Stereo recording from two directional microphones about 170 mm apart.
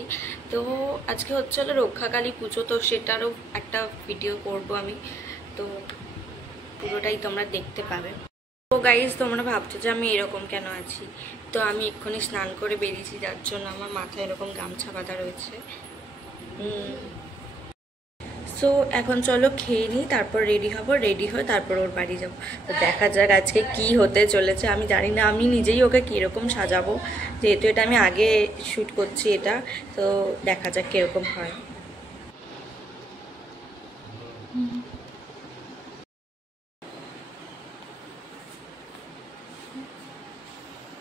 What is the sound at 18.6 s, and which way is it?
A woman's voice, 5° left (ahead or behind).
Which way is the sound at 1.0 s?
15° left (ahead or behind).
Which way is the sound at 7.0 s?
15° left (ahead or behind).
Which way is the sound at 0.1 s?
15° left (ahead or behind).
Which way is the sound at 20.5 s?
5° left (ahead or behind).